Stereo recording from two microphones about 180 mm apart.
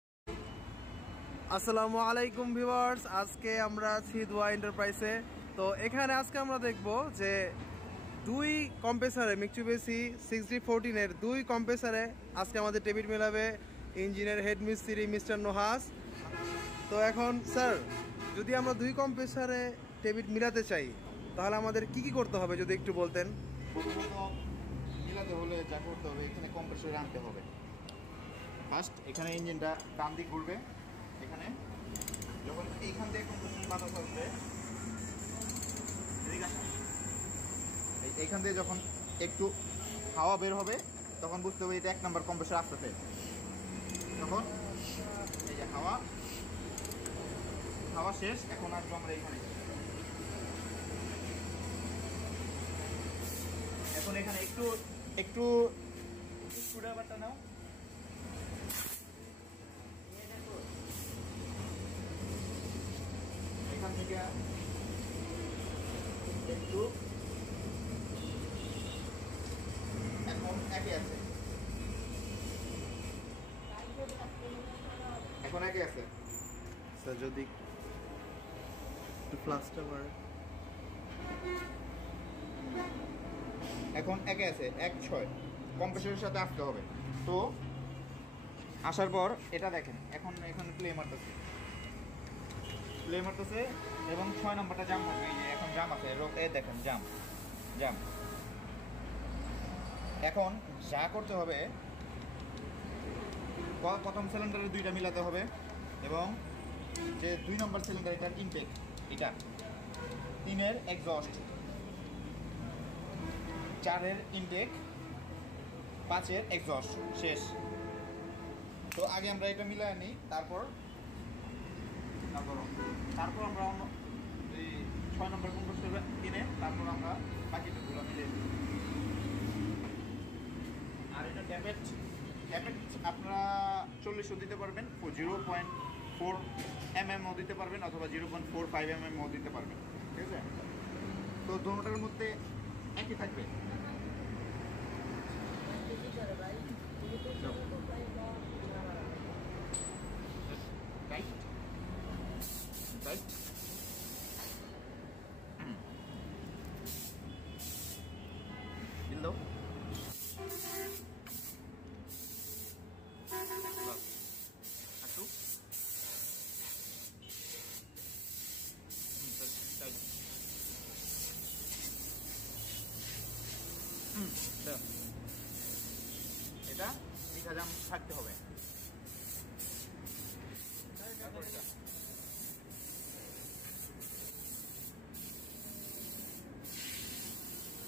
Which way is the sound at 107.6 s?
25° right (ahead or behind).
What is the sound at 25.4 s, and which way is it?
Speech, 30° right (ahead or behind).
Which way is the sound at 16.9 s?
Centre (ahead or behind).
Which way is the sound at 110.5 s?
30° right (ahead or behind).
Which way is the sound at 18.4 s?
10° left (ahead or behind).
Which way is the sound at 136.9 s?
5° left (ahead or behind).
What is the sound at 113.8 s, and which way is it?
Speech, 20° right (ahead or behind).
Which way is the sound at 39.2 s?
30° right (ahead or behind).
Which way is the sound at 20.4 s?
5° left (ahead or behind).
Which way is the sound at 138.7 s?
Centre (ahead or behind).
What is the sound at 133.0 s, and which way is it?
Speech, 5° right (ahead or behind).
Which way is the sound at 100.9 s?
30° right (ahead or behind).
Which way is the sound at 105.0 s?
15° right (ahead or behind).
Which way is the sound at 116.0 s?
25° right (ahead or behind).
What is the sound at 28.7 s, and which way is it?
Speech, 50° right (ahead or behind).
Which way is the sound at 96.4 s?
40° right (ahead or behind).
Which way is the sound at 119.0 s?
40° right (ahead or behind).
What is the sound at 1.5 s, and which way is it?
Speech, 10° left (ahead or behind).